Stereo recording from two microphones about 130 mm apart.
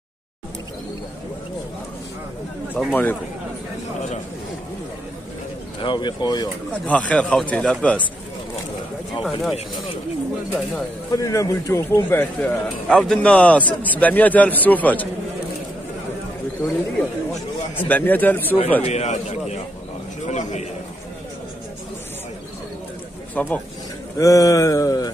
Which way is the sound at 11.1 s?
25° left (ahead or behind).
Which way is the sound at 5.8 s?
35° left (ahead or behind).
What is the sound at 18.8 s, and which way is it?
A man's voice, 60° left (ahead or behind).